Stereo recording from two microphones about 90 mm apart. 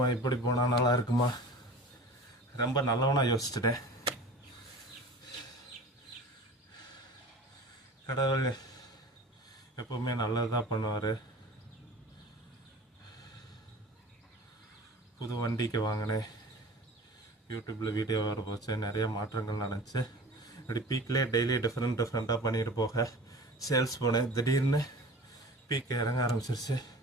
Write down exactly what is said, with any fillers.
இப்படி போனால் நல்லா இருக்குமா? ரொம்ப நல்லவனா யோசிச்சுட்டேன். கடவுள் எப்பவுமே நல்லதுதான் பண்ணுவார். புது வண்டிக்கு வாங்கினேன், யூடியூப்பில் வீடியோ வர போச்சு, நிறைய மாற்றங்கள் நடந்துச்சு. இப்படி பீக்லேயே டெய்லி டிஃப்ரெண்ட் டிஃப்ரெண்ட்டாக பண்ணிட்டு போக சேல்ஸ் போனேன். திடீர்னு பீக் இறங்க ஆரம்பிச்சிருச்சு.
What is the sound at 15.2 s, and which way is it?
Speech, 45° left (ahead or behind).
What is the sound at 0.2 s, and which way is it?
A man's voice, 40° left (ahead or behind).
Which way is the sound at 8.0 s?
50° left (ahead or behind).